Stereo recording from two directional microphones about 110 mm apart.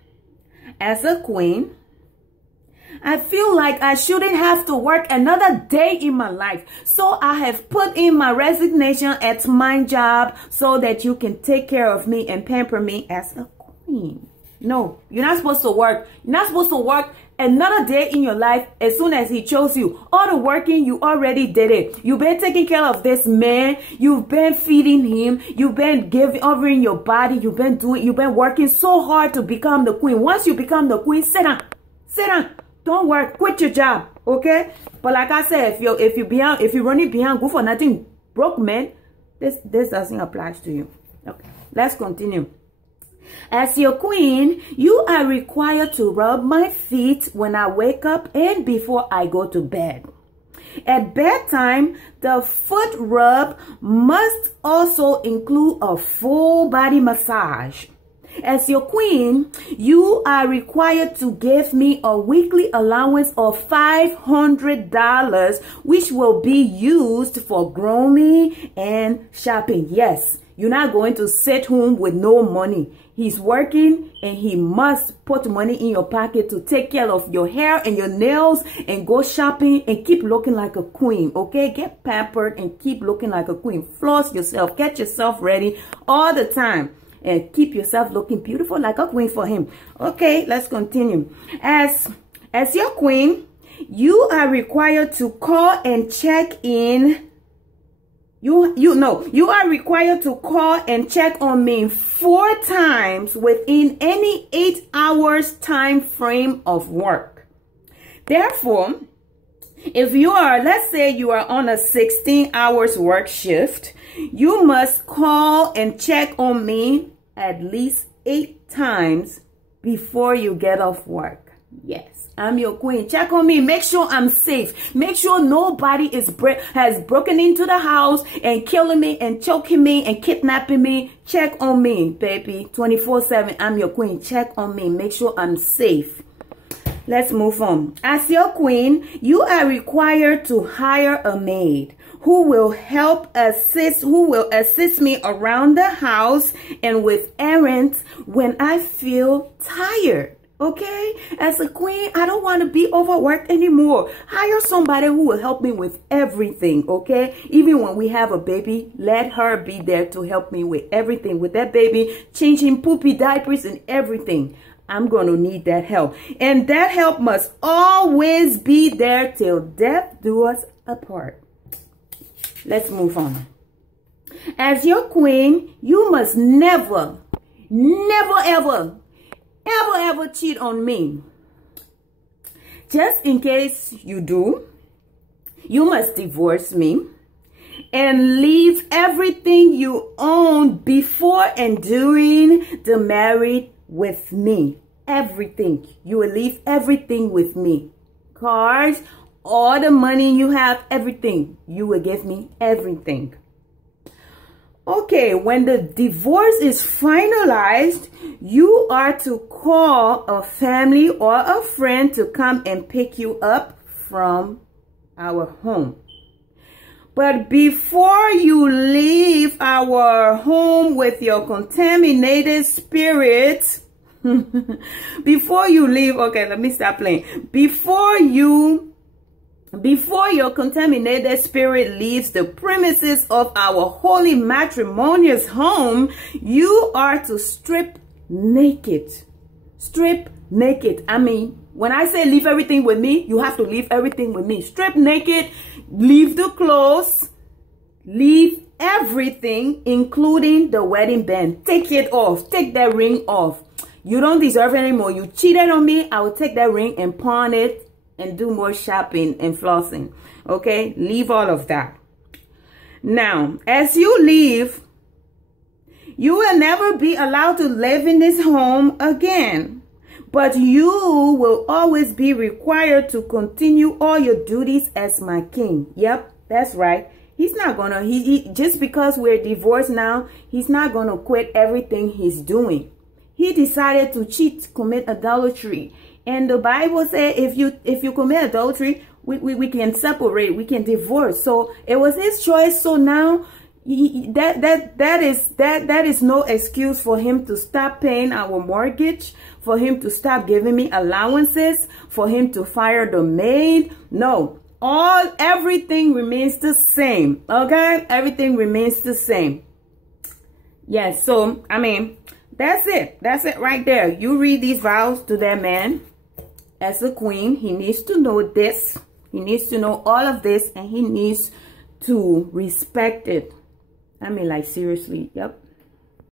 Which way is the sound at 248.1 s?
15° right (ahead or behind).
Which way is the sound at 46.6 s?
15° right (ahead or behind).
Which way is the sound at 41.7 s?
20° right (ahead or behind).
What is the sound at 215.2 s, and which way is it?
Speech, 20° right (ahead or behind).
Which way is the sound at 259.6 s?
15° right (ahead or behind).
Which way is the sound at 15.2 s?
25° right (ahead or behind).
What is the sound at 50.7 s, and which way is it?
Speech, 20° right (ahead or behind).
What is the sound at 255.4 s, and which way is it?
A woman's voice, 20° right (ahead or behind).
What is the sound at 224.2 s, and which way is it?
A woman's voice, 35° right (ahead or behind).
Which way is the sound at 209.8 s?
20° right (ahead or behind).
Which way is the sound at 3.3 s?
20° right (ahead or behind).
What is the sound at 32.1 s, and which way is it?
A woman's voice, 25° right (ahead or behind).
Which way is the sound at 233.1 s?
20° right (ahead or behind).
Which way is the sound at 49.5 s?
5° right (ahead or behind).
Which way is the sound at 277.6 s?
30° right (ahead or behind).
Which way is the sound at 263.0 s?
20° right (ahead or behind).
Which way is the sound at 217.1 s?
20° right (ahead or behind).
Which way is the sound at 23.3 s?
15° right (ahead or behind).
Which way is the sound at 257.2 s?
30° right (ahead or behind).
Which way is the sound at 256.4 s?
25° right (ahead or behind).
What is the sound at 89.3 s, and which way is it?
A woman's voice, 5° right (ahead or behind).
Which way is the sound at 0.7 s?
15° right (ahead or behind).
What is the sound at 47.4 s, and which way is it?
Speech, 25° right (ahead or behind).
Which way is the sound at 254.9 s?
35° right (ahead or behind).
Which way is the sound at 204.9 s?
20° right (ahead or behind).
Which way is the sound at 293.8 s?
20° right (ahead or behind).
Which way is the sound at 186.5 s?
10° right (ahead or behind).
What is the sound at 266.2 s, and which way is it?
A woman's voice, 15° right (ahead or behind).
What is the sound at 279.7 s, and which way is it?
A woman's voice, 30° right (ahead or behind).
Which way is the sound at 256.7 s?
45° right (ahead or behind).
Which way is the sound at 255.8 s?
30° right (ahead or behind).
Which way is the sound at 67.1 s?
20° right (ahead or behind).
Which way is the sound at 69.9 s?
15° right (ahead or behind).